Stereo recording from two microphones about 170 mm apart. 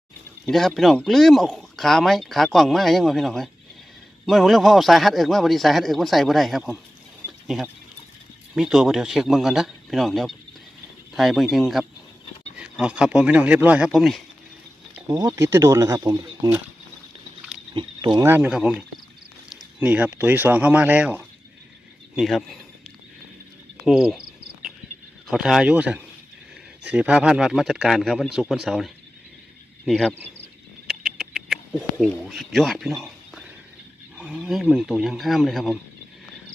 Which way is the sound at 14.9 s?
20° right (ahead or behind).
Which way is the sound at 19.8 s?
10° right (ahead or behind).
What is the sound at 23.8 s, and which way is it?
Speech, centre (ahead or behind).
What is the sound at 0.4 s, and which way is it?
Speech, centre (ahead or behind).